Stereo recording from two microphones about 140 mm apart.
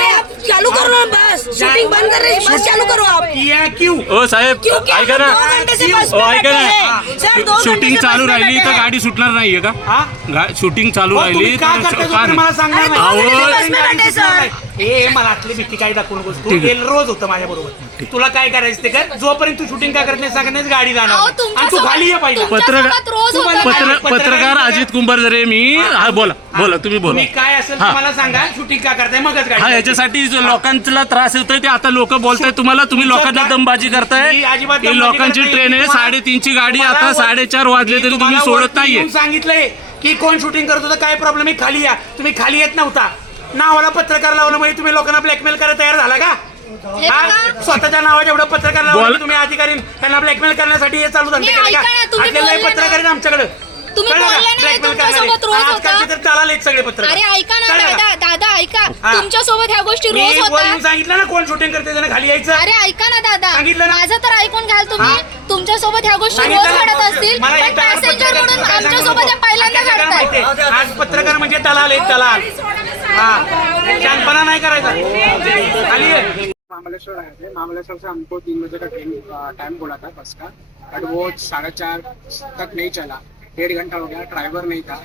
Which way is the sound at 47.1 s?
20° left (ahead or behind).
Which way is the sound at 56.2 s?
25° left (ahead or behind).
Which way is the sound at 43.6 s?
15° left (ahead or behind).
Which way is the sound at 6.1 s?
10° left (ahead or behind).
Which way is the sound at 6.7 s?
45° left (ahead or behind).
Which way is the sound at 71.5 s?
20° left (ahead or behind).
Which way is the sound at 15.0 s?
45° left (ahead or behind).